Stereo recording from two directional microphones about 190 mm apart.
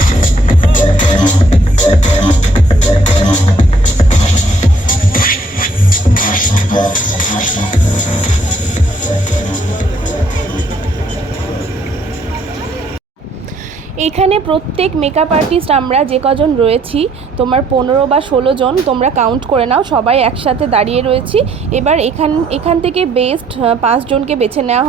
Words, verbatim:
এখানে প্রত্যেক makeup artist আমরা যে কজন রয়েছি তোমার পনেরো বা ষোলো জন তোমরা কাউন্ট করে নাও, সবাই একসাথে দাঁড়িয়ে রয়েছি। এবার এখান এখান থেকে বেস্ট পাঁচজনকে বেছে নেওয়া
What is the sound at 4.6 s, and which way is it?
Music, 45° left (ahead or behind).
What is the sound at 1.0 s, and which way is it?
Music, 25° left (ahead or behind).